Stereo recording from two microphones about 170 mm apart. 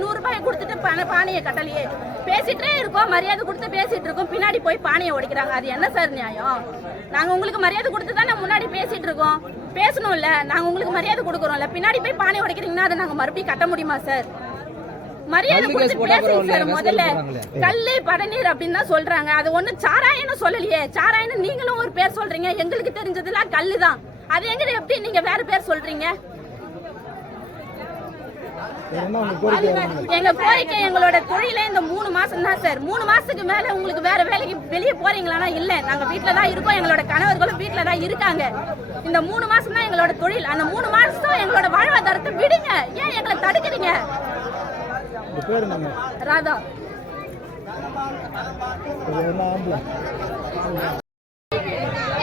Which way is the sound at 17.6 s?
5° right (ahead or behind).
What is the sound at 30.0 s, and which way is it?
A woman's voice, centre (ahead or behind).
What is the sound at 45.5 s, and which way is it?
Speech, 35° left (ahead or behind).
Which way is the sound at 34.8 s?
Centre (ahead or behind).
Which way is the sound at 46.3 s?
5° right (ahead or behind).